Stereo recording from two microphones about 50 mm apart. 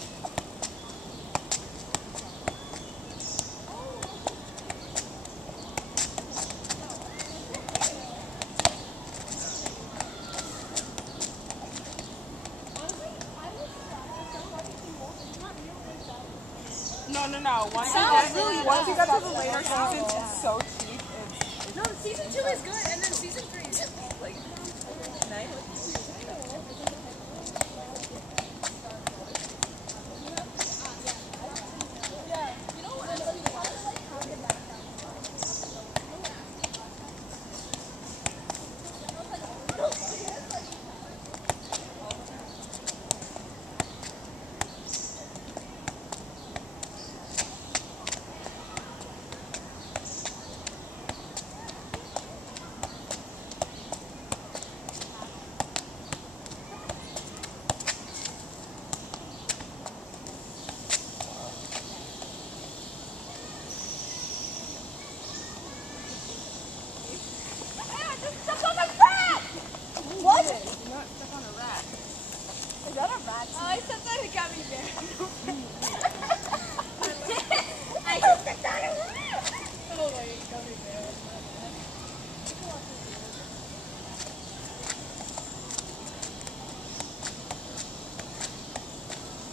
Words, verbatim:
No, no, no. Once, you get, really once you get to the later seasons, it's so cheap. It's, no, season two is good, and then season three is like nice. Oh, I stepped on a gummy bear. I stepped on a rat. Oh my gummy bear.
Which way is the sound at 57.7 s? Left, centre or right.
Centre.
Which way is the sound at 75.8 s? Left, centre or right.
Left.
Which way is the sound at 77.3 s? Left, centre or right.
Left.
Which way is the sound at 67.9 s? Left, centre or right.
Centre.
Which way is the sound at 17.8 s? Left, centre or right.
Left.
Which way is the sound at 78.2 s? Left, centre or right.
Left.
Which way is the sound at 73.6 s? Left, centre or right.
Left.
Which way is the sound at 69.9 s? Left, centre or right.
Left.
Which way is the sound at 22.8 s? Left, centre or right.
Centre.